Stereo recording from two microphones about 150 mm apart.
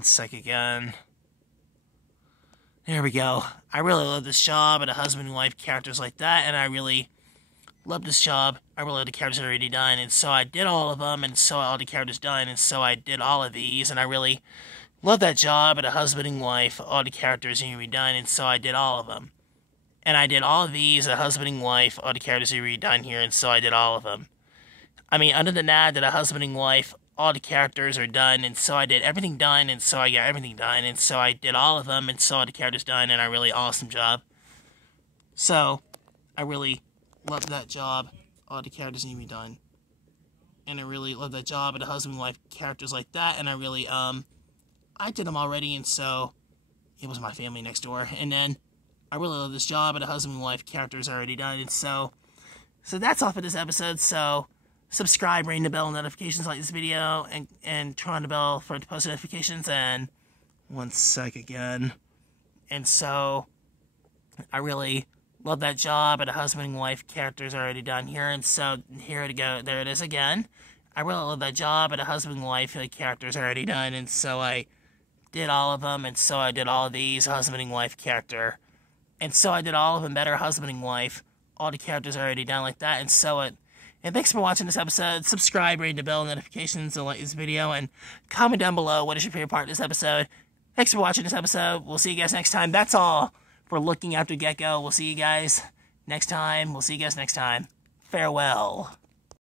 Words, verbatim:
Psychic gun. There we go. I really love this job and a husband and wife characters like that, and I really love this job. I really love the characters already done, and so I did all of them, and so all the characters done, and so I did all of these, and I really love that job and a husband and wife, all the characters already done, and so I did all of them. And I did all of these, a husband and wife, all the characters already done here, and so I did all of them. I mean, other than that, that a husband and wife, all the characters are done, and so I did everything done, and so I got everything done, and so I did all of them, and so all the characters done, and a really awesome job. So, I really love that job, all the characters need to be done. And I really love that job, and the husband and wife characters like that, and I really, um, I did them already, and so, it was my family next door, and then, I really love this job, and the husband and wife characters are already done, and so, so that's all for this episode, so, subscribe, ring the bell notifications, like this video, and, and turn on the bell for post notifications, and one sec again. And so, I really love that job, and the husband and wife characters are already done here, and so, here it go, there it is again. I really love that job, and the husband and wife characters are already done, and so I did all of them, and so I did all of these, husband and wife character. And so I did all of them better, husband and wife, all the characters are already done like that, and so it, and thanks for watching this episode. Subscribe, ring the bell notifications, and like this video, and comment down below what is your favorite part of this episode. Thanks for watching this episode. We'll see you guys next time. That's all for Looking After Gecko. We'll see you guys next time. We'll see you guys next time. Farewell.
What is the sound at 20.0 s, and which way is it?
A man's voice, 15° left (ahead or behind).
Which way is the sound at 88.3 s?
10° left (ahead or behind).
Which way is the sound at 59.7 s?
10° left (ahead or behind).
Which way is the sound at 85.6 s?
Centre (ahead or behind).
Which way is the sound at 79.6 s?
15° left (ahead or behind).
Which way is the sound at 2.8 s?
15° left (ahead or behind).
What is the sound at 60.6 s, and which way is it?
Speech, 5° left (ahead or behind).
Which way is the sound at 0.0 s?
15° left (ahead or behind).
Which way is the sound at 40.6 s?
35° left (ahead or behind).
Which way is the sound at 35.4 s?
25° left (ahead or behind).